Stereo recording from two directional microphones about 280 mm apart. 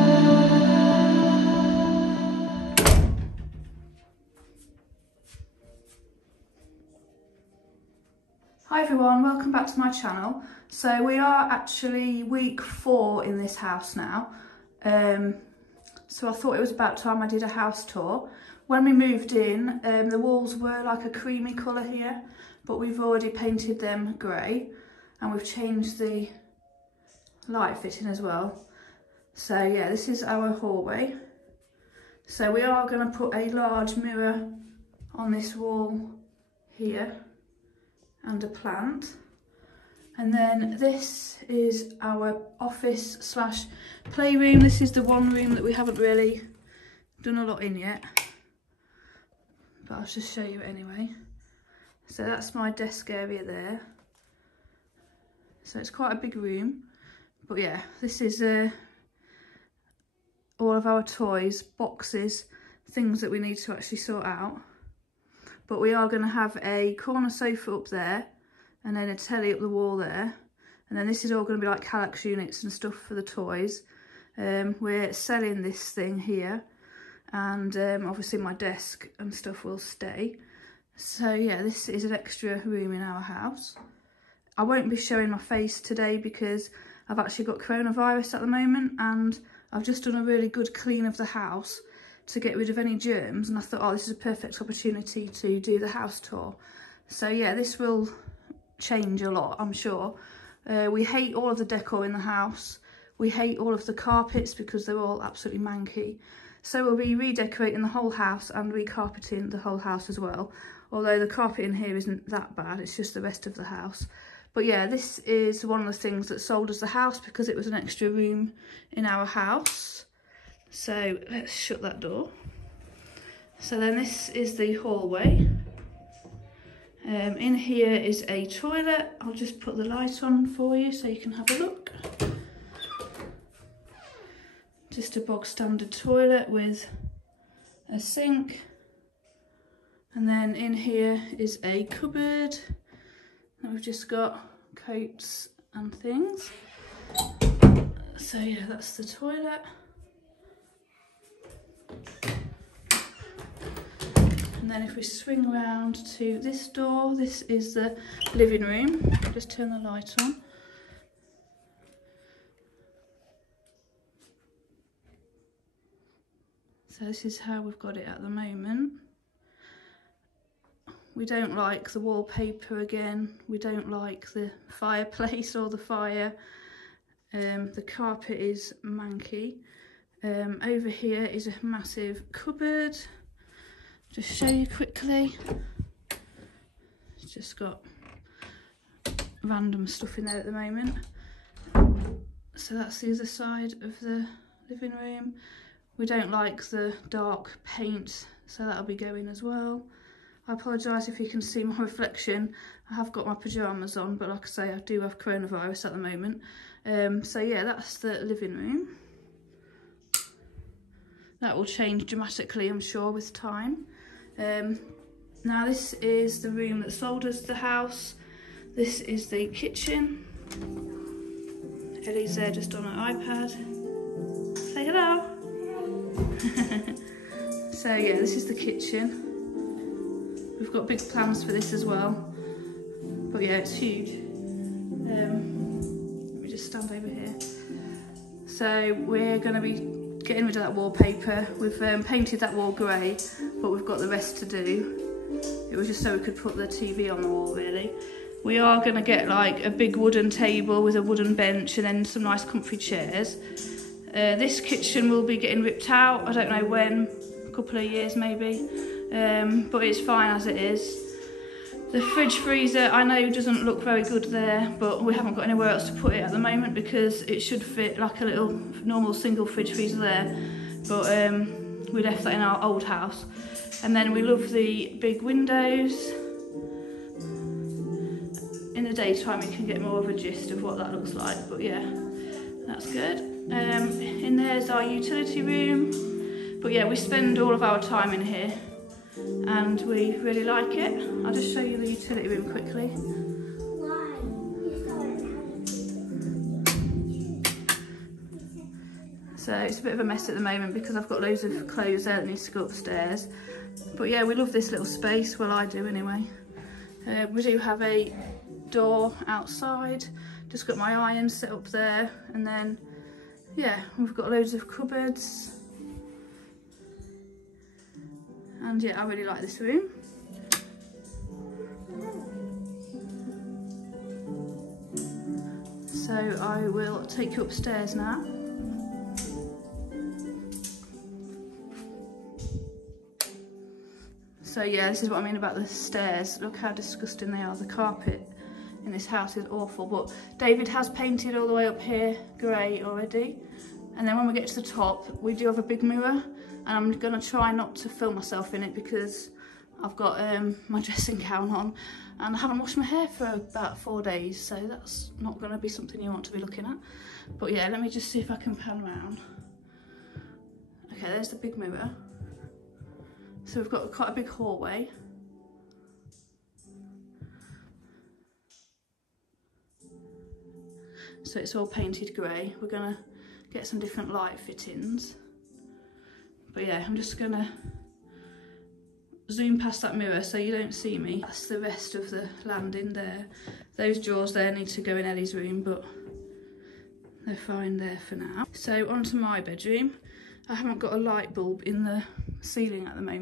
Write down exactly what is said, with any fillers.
Hi everyone, welcome back to my channel. So we are actually week four in this house now. Um, so I thought it was about time I did a house tour. When we moved in, um, the walls were like a creamy colour here, but we've already painted them grey and we've changed the light fitting as well. So yeah, this is our hallway. So we are going to put a large mirror on this wall here and a plant, and then this is our office slash playroom. This is the one room that we haven't really done a lot in yet, but I'll just show you anyway. So that's my desk area there, so it's quite a big room. But yeah, this is uh, all of our toys, boxes, things that we need to actually sort out. But we are going to have a corner sofa up there and then a telly up the wall there. And then this is all going to be like Kallax units and stuff for the toys. Um, we're selling this thing here, and um, obviously my desk and stuff will stay. So yeah, this is an extra room in our house. I won't be showing my face today because I've actually got coronavirus at the moment, and I've just done a really good clean of the house to get rid of any germs, and I thought, oh, this is a perfect opportunity to do the house tour. So yeah, this will change a lot, I'm sure. Uh, we hate all of the decor in the house. We hate all of the carpets because they're all absolutely manky. So we'll be redecorating the whole house and recarpeting the whole house as well. Although the carpet in here isn't that bad, it's just the rest of the house. But yeah, this is one of the things that sold us the house because it was an extra room in our house. So let's shut that door. So then this is the hallway. Um, in here is a toilet. I'll just put the light on for you so you can have a look. Just a bog standard toilet with a sink. And then in here is a cupboard. And we've just got coats and things. So yeah, that's the toilet. And then if we swing around to this door, this is the living room. Just turn the light on. So this is how we've got it at the moment. We don't like the wallpaper again. We don't like the fireplace or the fire. Um, the carpet is manky. Um, over here is a massive cupboard. Just show you quickly. It's just got random stuff in there at the moment. So that's the other side of the living room. We don't like the dark paint, so that'll be going as well. I apologise if you can see my reflection. I have got my pyjamas on, but like I say, I do have coronavirus at the moment. Um, so yeah, that's the living room. That will change dramatically, I'm sure, with time. Um, now this is the room that sold us the house. This is the kitchen. Ellie's there just on her iPad. Say hello. So yeah, this is the kitchen. We've got big plans for this as well. But yeah, it's huge. Um, let me just stand over here. So we're going to be getting rid of that wallpaper. We've um, painted that wall grey, but we've got the rest to do. It was just so we could put the T V on the wall, really. We are going to get like a big wooden table with a wooden bench and then some nice comfy chairs. Uh, this kitchen will be getting ripped out, I don't know when, a couple of years maybe, um, but it's fine as it is. The fridge freezer, I know doesn't look very good there, but we haven't got anywhere else to put it at the moment because it should fit like a little normal single fridge freezer there. But um, we left that in our old house. And then we love the big windows. In the daytime you can get more of a gist of what that looks like, but yeah, that's good. Um, in there's our utility room. But yeah, we spend all of our time in here. And we really like it. I'll just show you the utility room quickly. So it's a bit of a mess at the moment because I've got loads of clothes there that needs to go upstairs. But yeah, we love this little space. Well, I do anyway. Uh, we do have a door outside. Just got my iron set up there. And then, yeah, we've got loads of cupboards. And yeah, I really like this room. So I will take you upstairs now. So yeah, this is what I mean about the stairs. Look how disgusting they are. The carpet in this house is awful, but David has painted all the way up here grey already. And then when we get to the top, we do have a big mirror. And I'm going to try not to film myself in it because I've got um, my dressing gown on and I haven't washed my hair for about four days, so that's not going to be something you want to be looking at. But yeah, let me just see if I can pan around. Okay, there's the big mirror. So we've got quite a big hallway. So it's all painted grey. We're going to get some different light fittings. But yeah, I'm just gonna zoom past that mirror so you don't see me. That's the rest of the landing there. Those drawers there need to go in Ellie's room, but they're fine there for now. So onto my bedroom. I haven't got a light bulb in the ceiling at the moment.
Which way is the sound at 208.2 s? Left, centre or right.
Centre.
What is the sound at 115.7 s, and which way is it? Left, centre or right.
A woman's voice, centre.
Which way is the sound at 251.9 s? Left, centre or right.
Centre.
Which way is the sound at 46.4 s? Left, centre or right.
Centre.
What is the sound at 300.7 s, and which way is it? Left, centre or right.
Speech, centre.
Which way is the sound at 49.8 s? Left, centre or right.
Centre.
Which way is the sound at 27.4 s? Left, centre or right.
Centre.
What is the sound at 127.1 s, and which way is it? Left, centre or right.
A woman's voice, centre.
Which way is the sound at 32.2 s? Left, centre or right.
Centre.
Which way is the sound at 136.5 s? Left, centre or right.
Right.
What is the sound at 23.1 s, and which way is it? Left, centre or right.
Speech, centre.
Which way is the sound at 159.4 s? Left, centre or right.
Centre.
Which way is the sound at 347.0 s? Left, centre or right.
Centre.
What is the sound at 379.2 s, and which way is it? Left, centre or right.
A woman's voice, left.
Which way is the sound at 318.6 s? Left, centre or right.
Centre.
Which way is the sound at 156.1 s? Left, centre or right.
Centre.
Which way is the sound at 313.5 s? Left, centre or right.
Centre.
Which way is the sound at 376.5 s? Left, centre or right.
Centre.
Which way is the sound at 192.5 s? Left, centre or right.
Centre.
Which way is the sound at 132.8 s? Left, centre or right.
Centre.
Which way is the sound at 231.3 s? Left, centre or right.
Centre.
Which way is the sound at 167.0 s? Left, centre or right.
Centre.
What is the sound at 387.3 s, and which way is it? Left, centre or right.
A woman's voice, centre.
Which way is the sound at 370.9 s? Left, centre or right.
Centre.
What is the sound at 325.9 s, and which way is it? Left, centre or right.
A woman's voice, centre.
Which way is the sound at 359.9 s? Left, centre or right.
Centre.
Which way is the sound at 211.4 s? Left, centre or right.
Centre.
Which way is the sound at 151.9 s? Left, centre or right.
Centre.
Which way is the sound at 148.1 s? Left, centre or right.
Centre.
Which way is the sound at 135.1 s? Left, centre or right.
Left.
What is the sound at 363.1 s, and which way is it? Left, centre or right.
Speech, centre.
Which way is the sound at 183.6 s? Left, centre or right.
Centre.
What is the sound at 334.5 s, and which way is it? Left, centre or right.
A woman's voice, centre.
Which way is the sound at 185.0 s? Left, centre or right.
Centre.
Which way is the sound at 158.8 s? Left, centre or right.
Centre.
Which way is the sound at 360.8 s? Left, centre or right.
Centre.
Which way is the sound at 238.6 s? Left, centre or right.
Centre.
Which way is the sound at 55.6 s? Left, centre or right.
Centre.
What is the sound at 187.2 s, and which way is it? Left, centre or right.
Speech, centre.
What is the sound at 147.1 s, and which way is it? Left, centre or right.
Music, centre.